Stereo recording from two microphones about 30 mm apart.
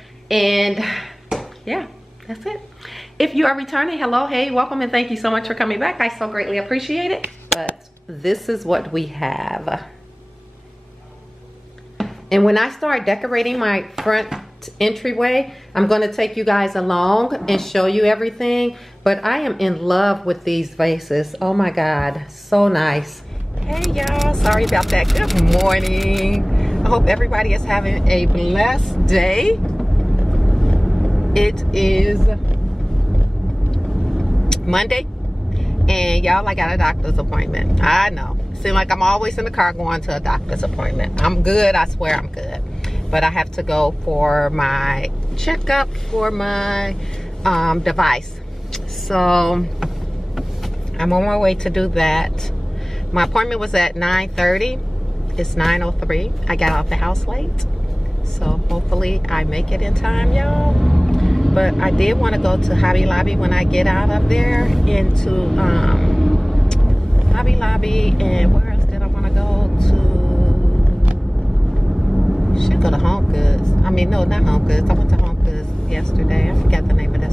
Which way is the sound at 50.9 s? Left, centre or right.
Centre.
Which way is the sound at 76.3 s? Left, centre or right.
Centre.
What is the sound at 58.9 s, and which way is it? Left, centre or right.
Speech, centre.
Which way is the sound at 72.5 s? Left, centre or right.
Centre.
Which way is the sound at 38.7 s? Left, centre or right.
Centre.